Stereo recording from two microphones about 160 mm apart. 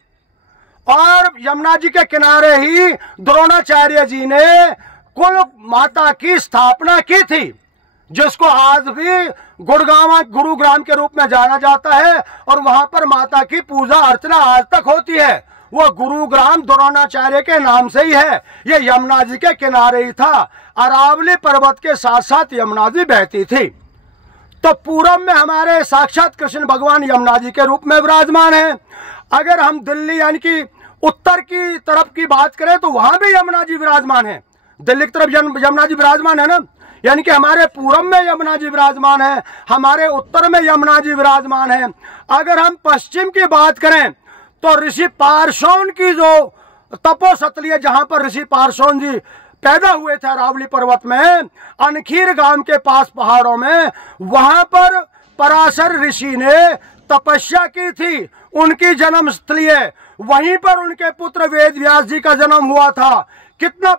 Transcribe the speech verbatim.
और यमुना जी के किनारे ही द्रोणाचार्य जी ने कुल माता की स्थापना की थी, जिसको आज भी गुड़गांव गुरुग्राम के रूप में जाना जाता है और वहां पर माता की पूजा अर्चना आज तक होती है। वो गुरुग्राम द्रोणाचार्य के नाम से ही है। ये यमुना जी के किनारे ही था। अरावली पर्वत के साथ साथ यमुना जी बहती थी। तो पूरब में हमारे साक्षात कृष्ण भगवान यमुना जी के रूप में विराजमान है। अगर हम दिल्ली यानी कि उत्तर की तरफ की बात करें तो वहां भी यमुना जी विराजमान है। दिल्ली की तरफ यमुना जी विराजमान है ना, यानी कि हमारे पूरब में यमुना जी विराजमान है, हमारे उत्तर में यमुना जी विराजमान है। अगर हम पश्चिम की बात करें तो ऋषि पार्श्वन की जो तपोसतली है, जहां पर ऋषि पार्श्वन जी पैदा हुए थे अरावली पर्वत में, अनखीर गांव के पास पहाड़ों में, वहां पर पराशर ऋषि ने तपस्या की थी। उनकी जन्म स्थली है। वहीं पर उनके पुत्र वेद व्यास जी का जन्म हुआ था। कितना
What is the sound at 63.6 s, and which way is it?
A man's voice, 10° right (ahead or behind).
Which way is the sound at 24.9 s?
10° right (ahead or behind).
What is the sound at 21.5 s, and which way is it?
Speech, 30° right (ahead or behind).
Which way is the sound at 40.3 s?
30° right (ahead or behind).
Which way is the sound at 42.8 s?
10° right (ahead or behind).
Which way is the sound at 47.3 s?
10° right (ahead or behind).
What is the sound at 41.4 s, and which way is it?
A man's voice, 10° right (ahead or behind).